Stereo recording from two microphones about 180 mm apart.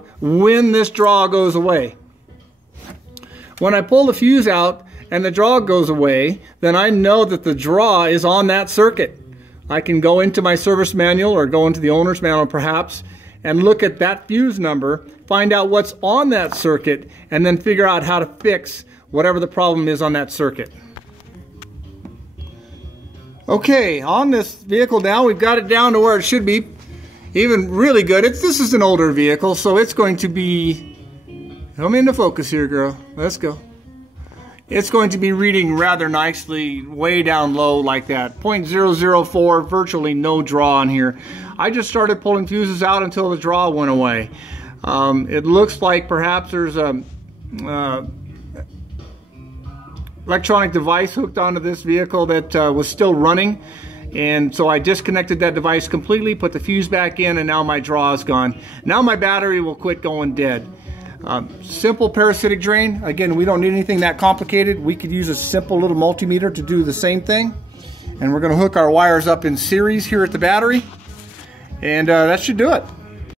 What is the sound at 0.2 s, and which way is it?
Speech, 10° right (ahead or behind).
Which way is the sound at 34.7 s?
10° right (ahead or behind).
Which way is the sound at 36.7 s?
5° right (ahead or behind).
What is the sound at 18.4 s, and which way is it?
A man's voice, 10° right (ahead or behind).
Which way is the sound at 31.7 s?
5° right (ahead or behind).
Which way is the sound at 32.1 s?
20° right (ahead or behind).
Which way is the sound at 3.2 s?
10° right (ahead or behind).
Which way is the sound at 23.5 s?
Centre (ahead or behind).